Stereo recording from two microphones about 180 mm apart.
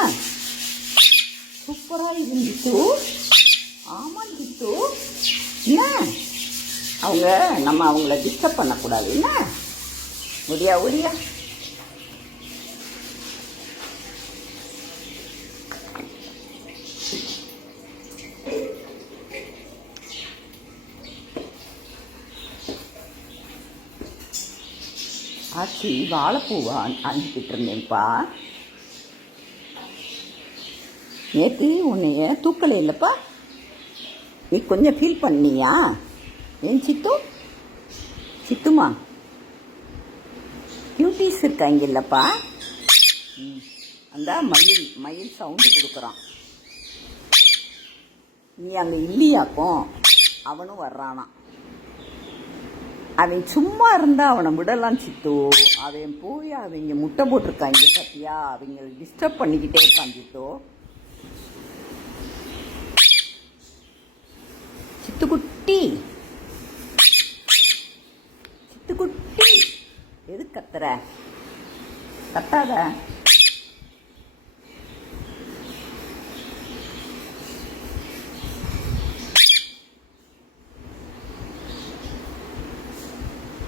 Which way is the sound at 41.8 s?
15° right (ahead or behind).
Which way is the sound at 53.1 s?
15° right (ahead or behind).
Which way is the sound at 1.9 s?
30° right (ahead or behind).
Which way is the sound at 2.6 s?
25° right (ahead or behind).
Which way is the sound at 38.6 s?
15° right (ahead or behind).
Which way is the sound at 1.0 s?
25° right (ahead or behind).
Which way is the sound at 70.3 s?
15° right (ahead or behind).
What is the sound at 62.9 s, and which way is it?
Bird, 10° right (ahead or behind).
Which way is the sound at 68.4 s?
10° right (ahead or behind).